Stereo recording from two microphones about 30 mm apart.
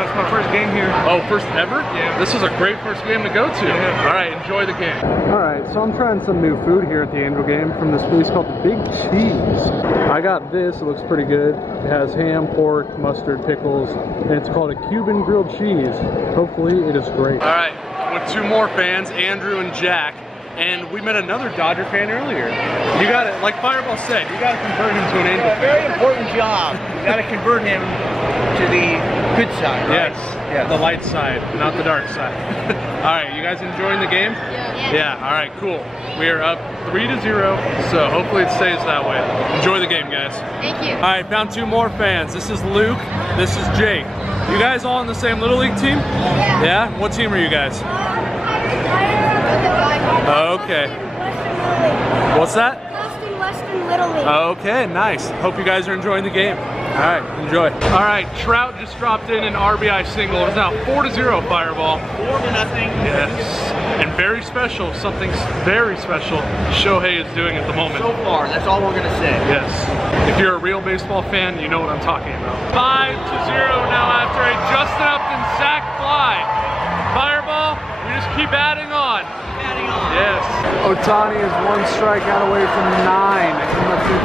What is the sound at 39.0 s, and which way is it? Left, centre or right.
Speech, centre.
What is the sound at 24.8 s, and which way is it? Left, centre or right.
Speech, centre.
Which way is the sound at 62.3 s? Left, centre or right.
Centre.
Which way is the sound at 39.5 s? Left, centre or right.
Left.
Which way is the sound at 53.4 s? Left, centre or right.
Right.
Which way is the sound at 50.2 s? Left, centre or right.
Centre.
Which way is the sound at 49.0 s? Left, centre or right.
Right.